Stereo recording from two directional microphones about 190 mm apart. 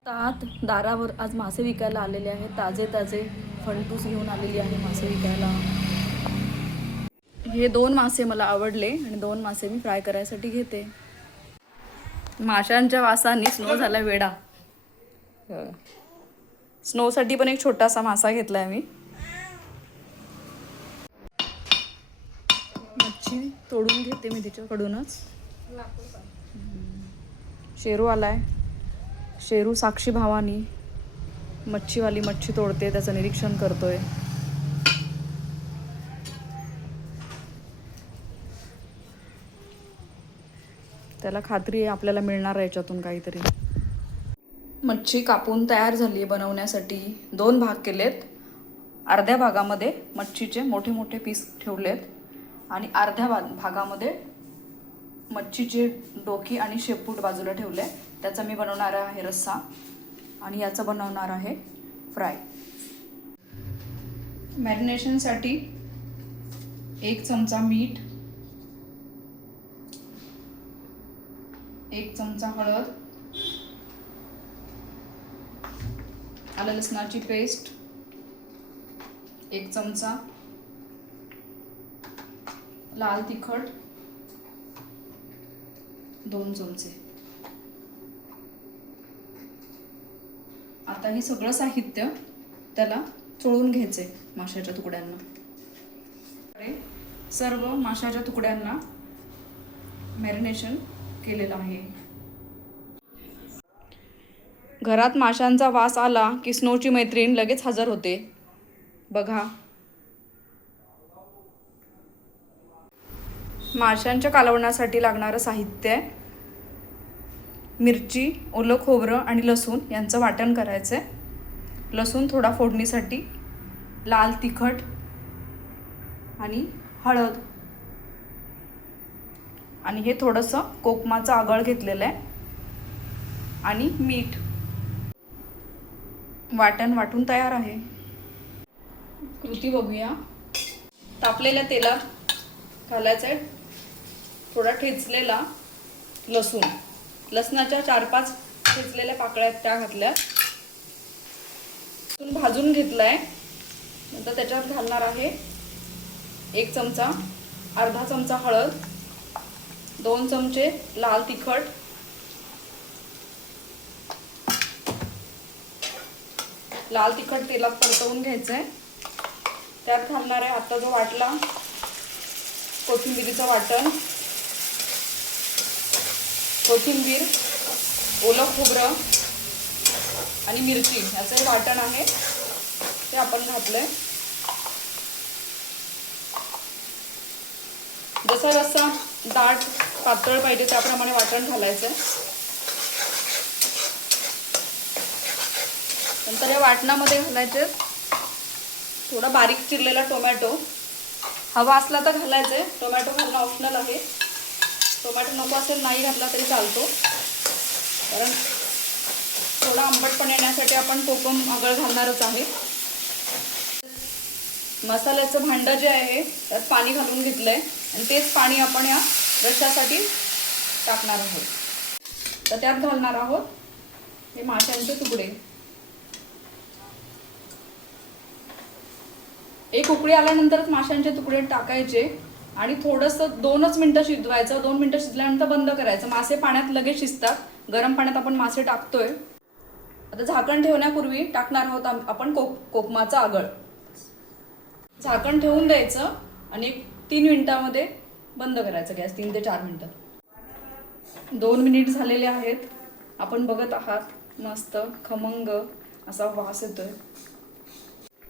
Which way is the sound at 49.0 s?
5° left (ahead or behind).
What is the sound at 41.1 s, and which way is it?
Speech, 10° right (ahead or behind).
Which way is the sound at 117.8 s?
Centre (ahead or behind).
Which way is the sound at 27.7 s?
15° right (ahead or behind).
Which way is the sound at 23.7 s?
15° right (ahead or behind).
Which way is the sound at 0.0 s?
20° right (ahead or behind).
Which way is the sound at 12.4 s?
10° right (ahead or behind).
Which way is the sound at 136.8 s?
5° left (ahead or behind).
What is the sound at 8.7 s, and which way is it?
Speech, 15° right (ahead or behind).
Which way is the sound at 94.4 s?
50° right (ahead or behind).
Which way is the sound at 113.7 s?
Centre (ahead or behind).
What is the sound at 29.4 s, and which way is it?
Speech, 15° right (ahead or behind).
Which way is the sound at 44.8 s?
20° left (ahead or behind).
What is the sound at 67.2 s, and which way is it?
A woman's voice, 50° right (ahead or behind).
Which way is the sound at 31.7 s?
10° right (ahead or behind).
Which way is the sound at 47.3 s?
15° left (ahead or behind).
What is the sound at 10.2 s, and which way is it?
Speech, 15° right (ahead or behind).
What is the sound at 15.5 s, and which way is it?
Speech, 10° right (ahead or behind).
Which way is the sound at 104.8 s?
Centre (ahead or behind).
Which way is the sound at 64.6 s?
50° right (ahead or behind).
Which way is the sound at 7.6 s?
90° right.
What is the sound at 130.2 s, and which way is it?
A woman's voice, 5° left (ahead or behind).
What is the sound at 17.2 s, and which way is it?
A woman's voice, 5° right (ahead or behind).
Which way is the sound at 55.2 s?
10° right (ahead or behind).